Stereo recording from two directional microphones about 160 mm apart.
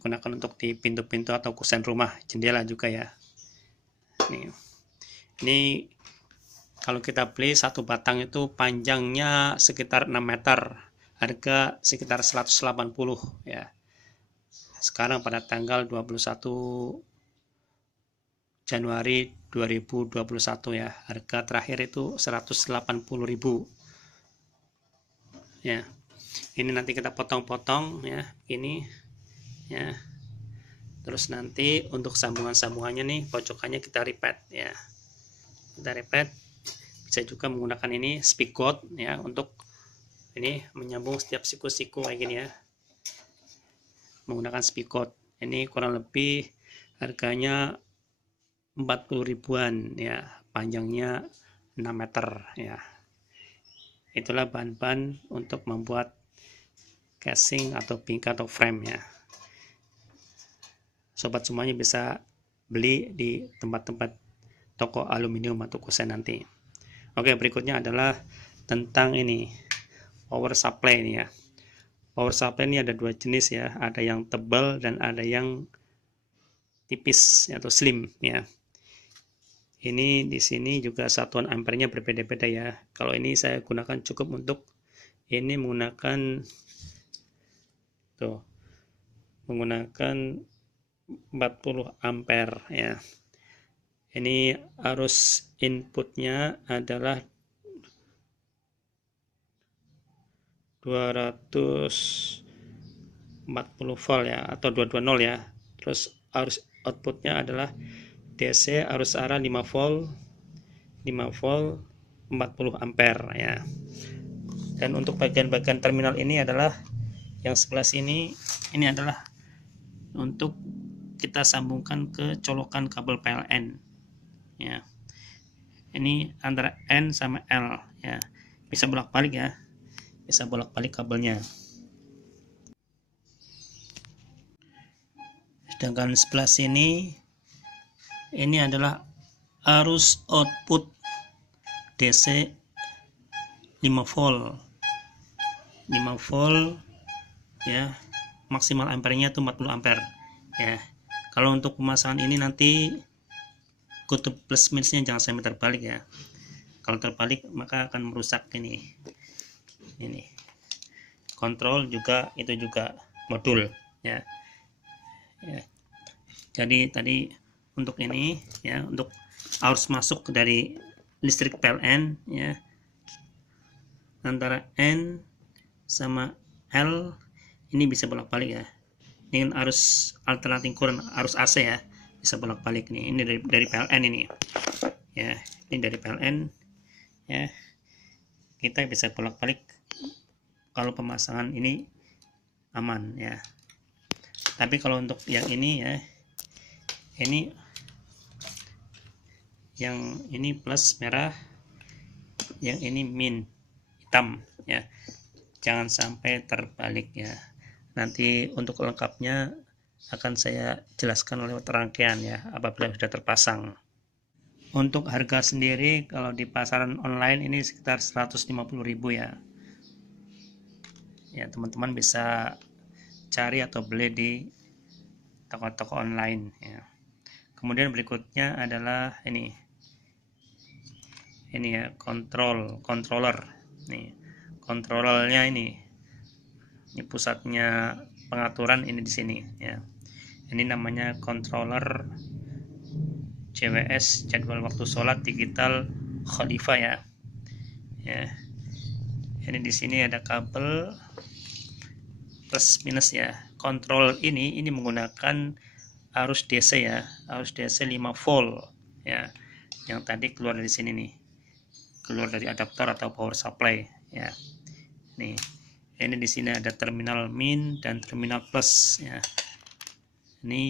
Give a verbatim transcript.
gunakan untuk di pintu-pintu atau kusen rumah, jendela juga ya. Nih. Ini kalau kita beli satu batang itu panjangnya sekitar enam meter, harga sekitar seratus delapan puluh ya. Sekarang pada tanggal dua puluh satu Januari dua ribu dua puluh satu ya, harga terakhir itu seratus delapan puluh ribu ya. Ini nanti kita potong-potong ya, ini ya. Terus nanti untuk sambungan-sambungannya nih, pojokannya kita repeat ya, kita repeat. Bisa juga menggunakan ini spigot ya, untuk ini menyambung setiap siku-siku kayak gini ya, menggunakan spigot. Ini kurang lebih harganya empat puluh ribuan ya, panjangnya enam meter ya. Itulah bahan-bahan untuk membuat casing atau bingkai atau frame ya. Sobat semuanya bisa beli di tempat-tempat toko aluminium atau kusen nanti. Oke, berikutnya adalah tentang ini power supply ini ya. Power supply ini ada dua jenis ya, ada yang tebal dan ada yang tipis atau slim ya. Ini di sini juga satuan ampernya berbeda-beda ya. Kalau ini saya gunakan cukup untuk ini menggunakan tuh menggunakan empat puluh ampere ya. Ini arus inputnya adalah dua ratus empat puluh volt ya, atau dua ratus dua puluh ya. Terus arus outputnya adalah D C arus arah lima volt, lima volt, empat puluh ampere ya. Dan untuk bagian-bagian terminal ini adalah yang sebelah sini, ini adalah untuk kita sambungkan ke colokan kabel P L N ya. Ini antara N sama L ya, bisa bolak-balik ya, bisa bolak-balik kabelnya. Sedangkan sebelah sini ini adalah arus output D C lima volt, lima volt ya, maksimal ampernya itu empat puluh ampere ya. Kalau untuk pemasangan ini nanti kutub plus minusnya jangan sampai terbalik ya. Kalau terbalik maka akan merusak ini. Ini. Kontrol juga itu juga modul ya. Ya. Jadi tadi untuk ini ya, untuk arus masuk dari listrik P L N ya, antara N sama L ini bisa bolak-balik ya. Ini arus alternating current, arus A C ya, bisa bolak-balik nih. Ini dari dari P L N ini ya, ini dari P L N ya, kita bisa bolak-balik kalau pemasangan ini aman ya. Tapi kalau untuk yang ini ya, ini yang ini plus merah, yang ini min hitam ya, jangan sampai terbalik ya. Nanti untuk lengkapnya akan saya jelaskan lewat rangkaian ya, apabila sudah terpasang. Untuk harga sendiri kalau di pasaran online ini sekitar seratus lima puluh ribu ya. Ya, teman-teman bisa cari atau beli di toko-toko online ya. Kemudian berikutnya adalah ini. Ini ya, kontrol, controller. Nih, kontrolnya ini. Ini pusatnya pengaturan ini di sini ya. Ini namanya controller C W S, jadwal waktu sholat digital Khalifa ya. Ya. Ini di sini ada kabel plus minus ya. Kontrol ini ini menggunakan arus D C ya, arus D C lima volt ya. Yang tadi keluar dari sini nih. Keluar dari adaptor atau power supply ya. Nih. Ini di sini ada terminal min dan terminal plus ya. Ini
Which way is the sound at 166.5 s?
35° right (ahead or behind).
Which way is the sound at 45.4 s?
Centre (ahead or behind).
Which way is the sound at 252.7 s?
5° right (ahead or behind).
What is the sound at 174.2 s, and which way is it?
Speech, 10° right (ahead or behind).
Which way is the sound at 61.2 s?
15° right (ahead or behind).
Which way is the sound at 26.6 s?
Centre (ahead or behind).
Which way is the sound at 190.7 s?
15° right (ahead or behind).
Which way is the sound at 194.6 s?
25° right (ahead or behind).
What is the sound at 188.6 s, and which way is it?
Speech, 15° right (ahead or behind).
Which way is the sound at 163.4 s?
30° right (ahead or behind).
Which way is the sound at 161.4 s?
20° right (ahead or behind).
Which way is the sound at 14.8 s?
5° right (ahead or behind).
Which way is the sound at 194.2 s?
15° right (ahead or behind).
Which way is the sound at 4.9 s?
10° right (ahead or behind).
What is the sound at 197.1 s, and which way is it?
Speech, 10° right (ahead or behind).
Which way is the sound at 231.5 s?
10° right (ahead or behind).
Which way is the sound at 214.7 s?
25° right (ahead or behind).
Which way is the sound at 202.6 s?
10° right (ahead or behind).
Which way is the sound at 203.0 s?
5° right (ahead or behind).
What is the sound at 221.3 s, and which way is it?
Speech, 15° right (ahead or behind).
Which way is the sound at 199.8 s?
10° right (ahead or behind).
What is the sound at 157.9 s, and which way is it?
Speech, 20° right (ahead or behind).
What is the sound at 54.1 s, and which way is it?
Speech, 5° right (ahead or behind).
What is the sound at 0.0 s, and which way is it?
Speech, 10° right (ahead or behind).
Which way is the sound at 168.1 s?
5° right (ahead or behind).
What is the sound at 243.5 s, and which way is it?
Speech, 5° right (ahead or behind).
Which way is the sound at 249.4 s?
5° right (ahead or behind).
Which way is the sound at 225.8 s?
15° right (ahead or behind).